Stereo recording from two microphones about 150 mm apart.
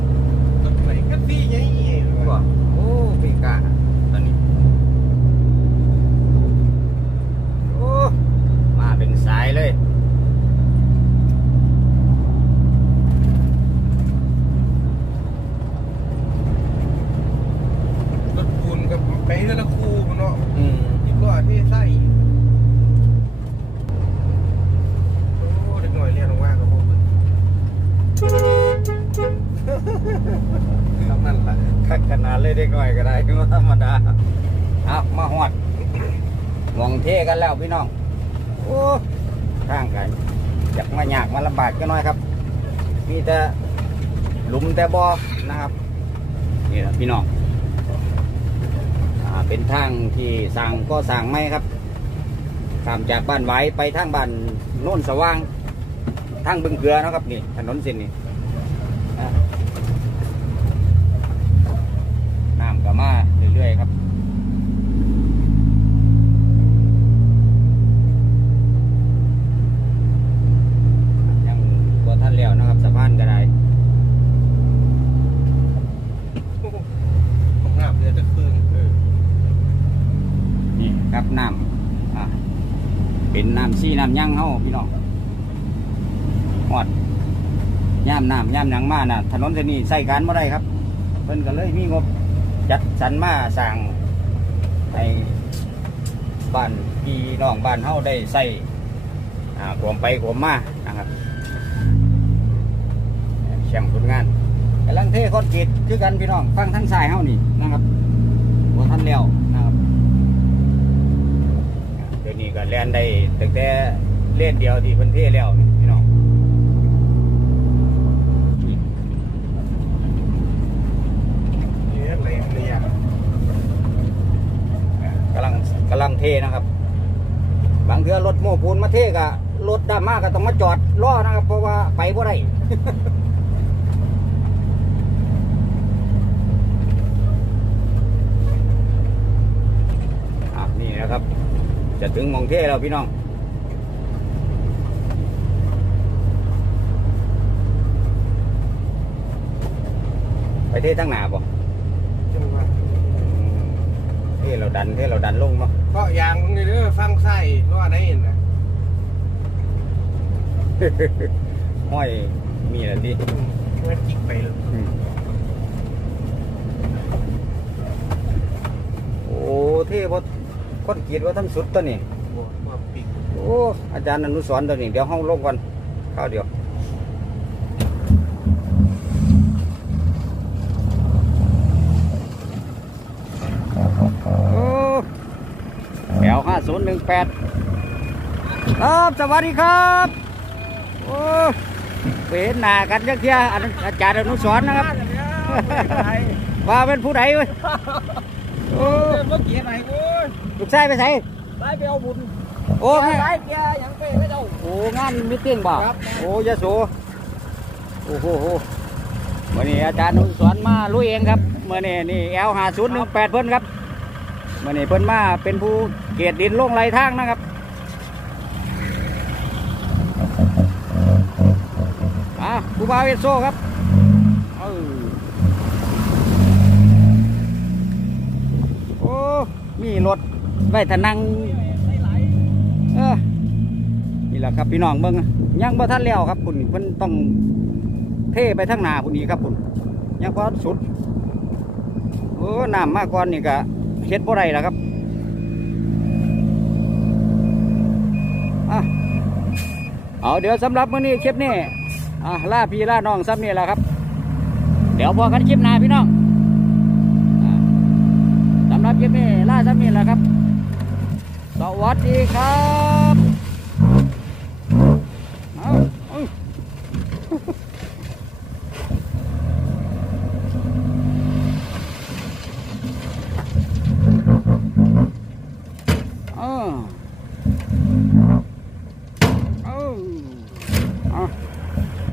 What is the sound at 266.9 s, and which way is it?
Mechanisms, 5° right (ahead or behind).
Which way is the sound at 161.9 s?
15° right (ahead or behind).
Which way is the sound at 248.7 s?
5° right (ahead or behind).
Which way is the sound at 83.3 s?
20° right (ahead or behind).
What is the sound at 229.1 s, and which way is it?
Boat, 5° left (ahead or behind).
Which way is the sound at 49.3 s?
25° right (ahead or behind).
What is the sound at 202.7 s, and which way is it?
Speech, 10° left (ahead or behind).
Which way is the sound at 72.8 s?
15° right (ahead or behind).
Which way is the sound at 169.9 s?
15° right (ahead or behind).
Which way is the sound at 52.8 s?
25° right (ahead or behind).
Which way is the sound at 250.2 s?
5° right (ahead or behind).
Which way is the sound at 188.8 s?
15° left (ahead or behind).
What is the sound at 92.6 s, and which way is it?
Speech, 15° right (ahead or behind).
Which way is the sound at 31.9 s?
5° right (ahead or behind).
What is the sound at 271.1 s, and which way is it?
Vehicle, 5° right (ahead or behind).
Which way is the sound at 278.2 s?
Centre (ahead or behind).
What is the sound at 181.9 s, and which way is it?
Music, centre (ahead or behind).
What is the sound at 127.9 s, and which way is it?
Vehicle, 20° right (ahead or behind).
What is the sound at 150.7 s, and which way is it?
Speech, 20° right (ahead or behind).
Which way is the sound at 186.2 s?
5° right (ahead or behind).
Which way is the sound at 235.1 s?
10° left (ahead or behind).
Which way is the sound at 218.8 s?
90° right.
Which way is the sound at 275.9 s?
Centre (ahead or behind).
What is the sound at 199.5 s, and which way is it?
Speech, 75° left (ahead or behind).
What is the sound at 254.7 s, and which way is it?
Vehicle, 15° right (ahead or behind).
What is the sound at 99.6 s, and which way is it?
Speech, 20° right (ahead or behind).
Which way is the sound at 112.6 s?
15° right (ahead or behind).